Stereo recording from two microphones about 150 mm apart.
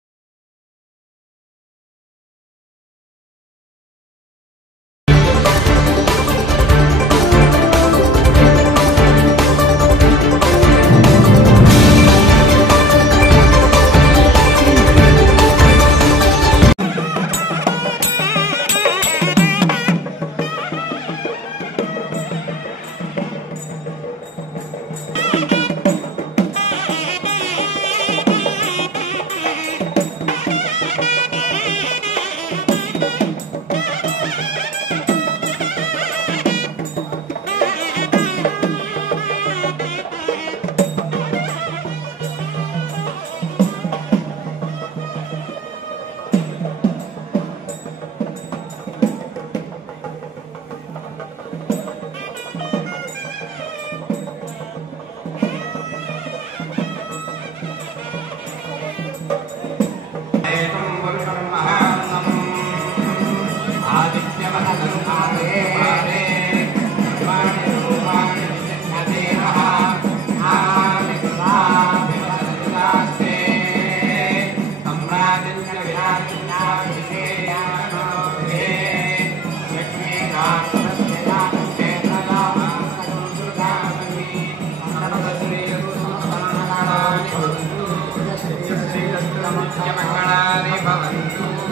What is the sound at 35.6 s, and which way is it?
Music, 65° left (ahead or behind).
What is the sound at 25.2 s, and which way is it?
Music, 45° left (ahead or behind).